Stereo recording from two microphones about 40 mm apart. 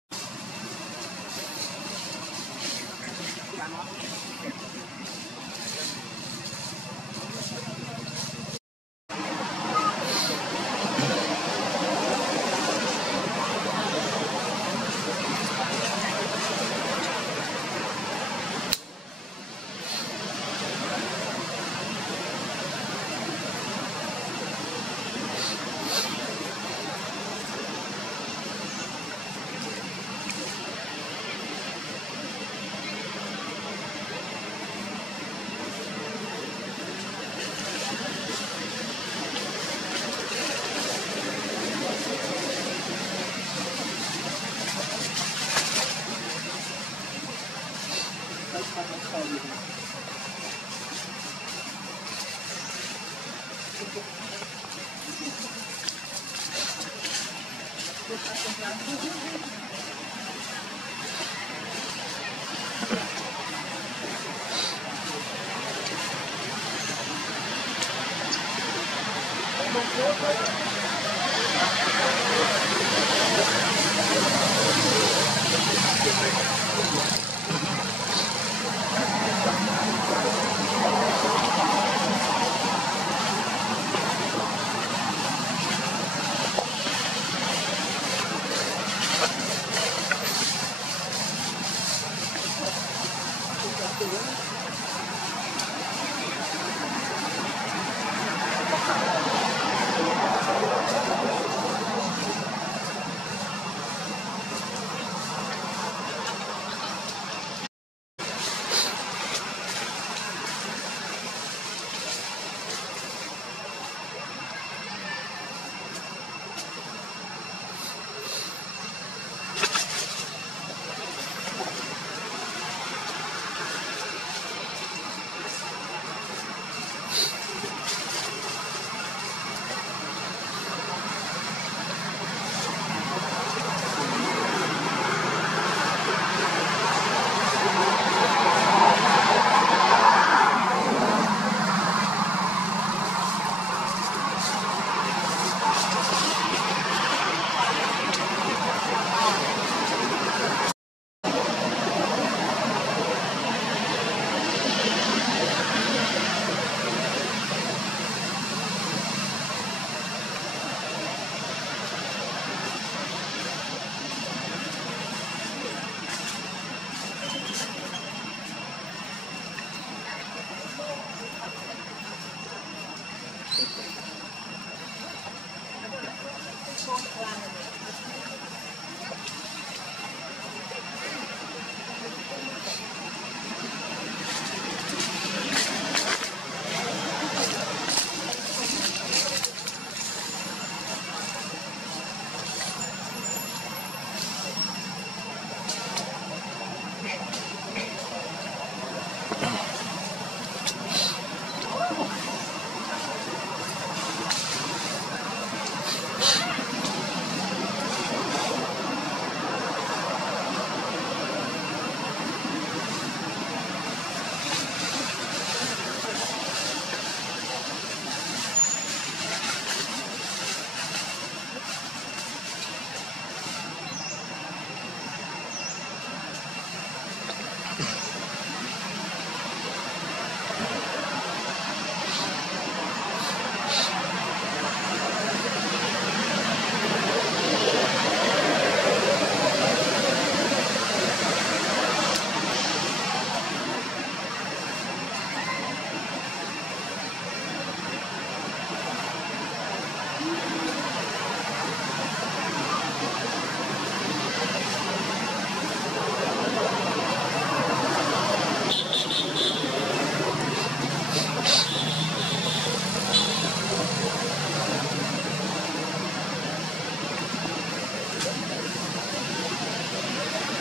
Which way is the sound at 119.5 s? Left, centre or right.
Centre.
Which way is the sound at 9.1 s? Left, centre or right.
Centre.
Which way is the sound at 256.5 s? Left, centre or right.
Centre.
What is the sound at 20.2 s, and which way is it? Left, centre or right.
Vehicle, centre.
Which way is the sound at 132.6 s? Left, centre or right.
Right.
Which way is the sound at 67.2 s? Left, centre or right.
Centre.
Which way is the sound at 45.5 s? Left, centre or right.
Centre.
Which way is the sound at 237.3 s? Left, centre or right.
Centre.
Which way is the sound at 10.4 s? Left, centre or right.
Centre.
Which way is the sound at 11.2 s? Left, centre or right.
Centre.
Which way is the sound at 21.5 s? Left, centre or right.
Centre.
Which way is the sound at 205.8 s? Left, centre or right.
Right.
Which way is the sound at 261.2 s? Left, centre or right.
Right.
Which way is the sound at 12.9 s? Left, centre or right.
Centre.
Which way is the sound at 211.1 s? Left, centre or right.
Centre.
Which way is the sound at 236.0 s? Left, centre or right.
Centre.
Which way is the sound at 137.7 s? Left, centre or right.
Centre.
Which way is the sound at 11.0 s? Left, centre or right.
Centre.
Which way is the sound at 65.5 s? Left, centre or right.
Centre.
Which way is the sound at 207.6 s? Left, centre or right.
Centre.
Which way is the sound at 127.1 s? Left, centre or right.
Right.